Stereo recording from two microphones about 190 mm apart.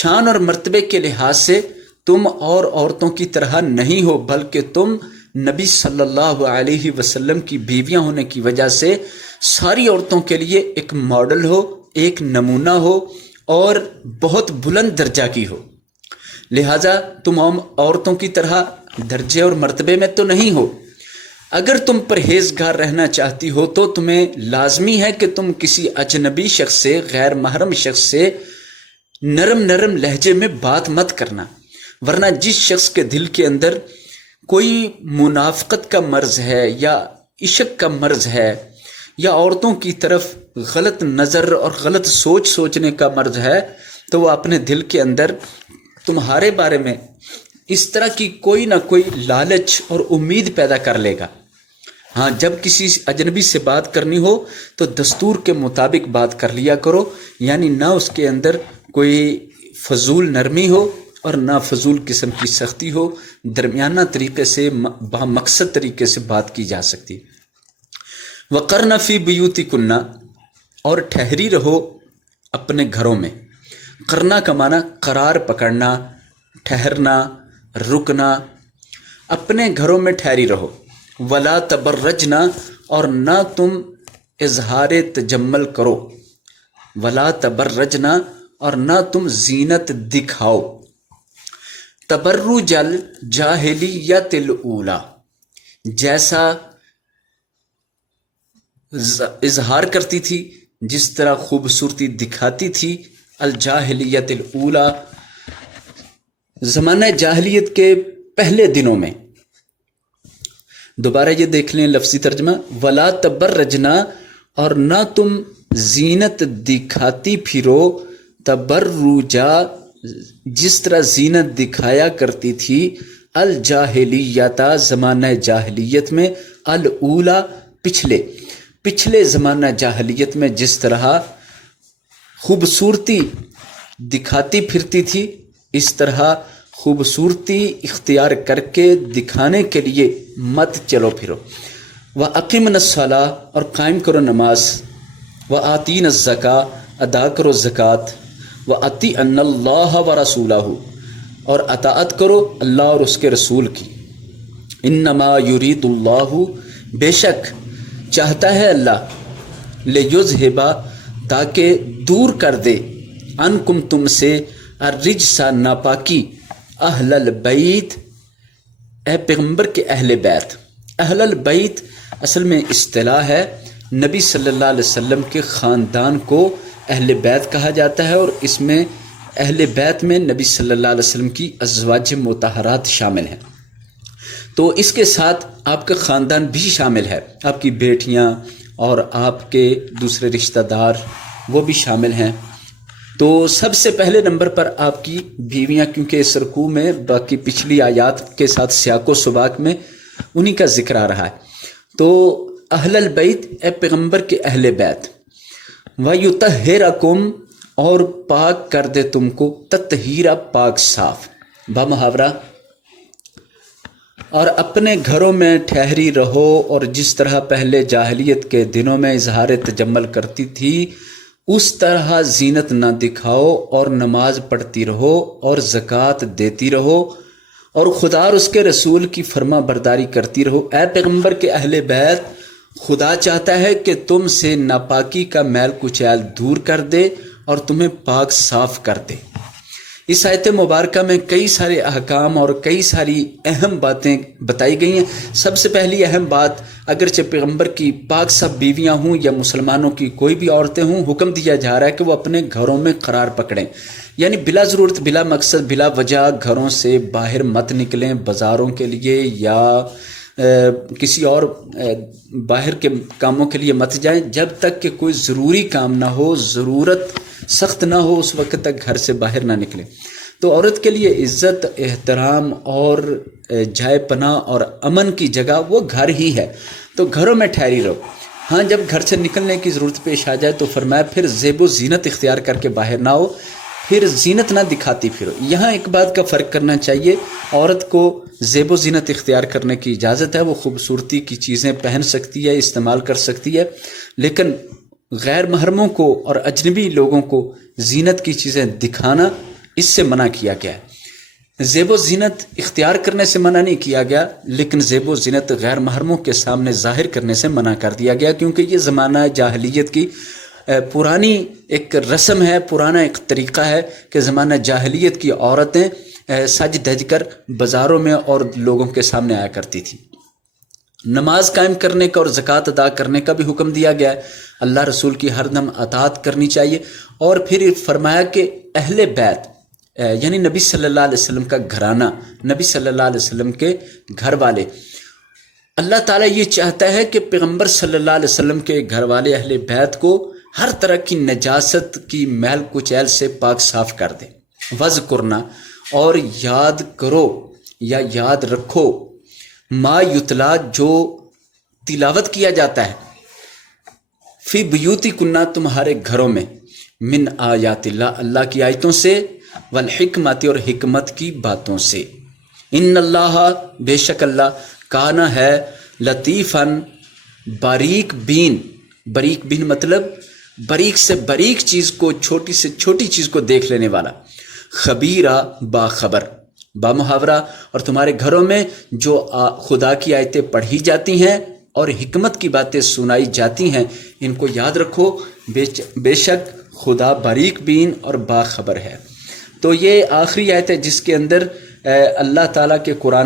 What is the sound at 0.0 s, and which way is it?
A man's voice, 65° right (ahead or behind).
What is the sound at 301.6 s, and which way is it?
Speech, 60° right (ahead or behind).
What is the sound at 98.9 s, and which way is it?
Speech, 70° right (ahead or behind).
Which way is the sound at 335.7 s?
70° right (ahead or behind).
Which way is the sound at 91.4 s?
65° right (ahead or behind).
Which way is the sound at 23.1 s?
65° right (ahead or behind).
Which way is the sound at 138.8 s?
60° right (ahead or behind).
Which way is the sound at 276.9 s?
65° right (ahead or behind).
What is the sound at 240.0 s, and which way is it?
Speech, 60° right (ahead or behind).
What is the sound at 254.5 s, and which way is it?
Speech, 60° right (ahead or behind).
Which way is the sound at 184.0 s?
60° right (ahead or behind).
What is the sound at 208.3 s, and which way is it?
A man's voice, 60° right (ahead or behind).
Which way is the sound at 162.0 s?
65° right (ahead or behind).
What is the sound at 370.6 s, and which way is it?
A man's voice, 65° right (ahead or behind).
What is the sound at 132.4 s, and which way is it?
Speech, 65° right (ahead or behind).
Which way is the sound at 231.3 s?
60° right (ahead or behind).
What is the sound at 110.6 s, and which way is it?
Speech, 60° right (ahead or behind).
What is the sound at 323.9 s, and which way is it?
Speech, 65° right (ahead or behind).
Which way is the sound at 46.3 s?
70° right (ahead or behind).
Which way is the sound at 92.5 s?
60° right (ahead or behind).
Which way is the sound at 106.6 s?
60° right (ahead or behind).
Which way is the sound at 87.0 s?
70° right (ahead or behind).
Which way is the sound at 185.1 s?
60° right (ahead or behind).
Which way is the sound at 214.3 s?
55° right (ahead or behind).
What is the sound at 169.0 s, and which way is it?
A man's voice, 70° right (ahead or behind).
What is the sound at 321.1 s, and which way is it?
Speech, 65° right (ahead or behind).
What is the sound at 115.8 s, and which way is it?
Speech, 60° right (ahead or behind).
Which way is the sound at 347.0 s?
65° right (ahead or behind).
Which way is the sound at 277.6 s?
55° right (ahead or behind).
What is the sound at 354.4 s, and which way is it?
A man's voice, 55° right (ahead or behind).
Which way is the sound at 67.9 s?
65° right (ahead or behind).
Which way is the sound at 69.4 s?
60° right (ahead or behind).